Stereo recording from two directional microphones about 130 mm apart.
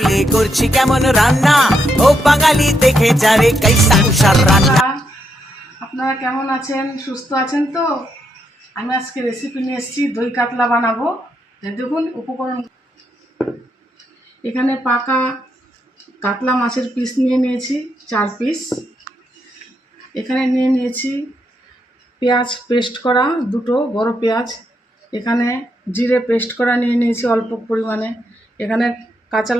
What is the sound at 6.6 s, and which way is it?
Speech, 25° left (ahead or behind).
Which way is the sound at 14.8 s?
10° left (ahead or behind).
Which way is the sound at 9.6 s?
20° left (ahead or behind).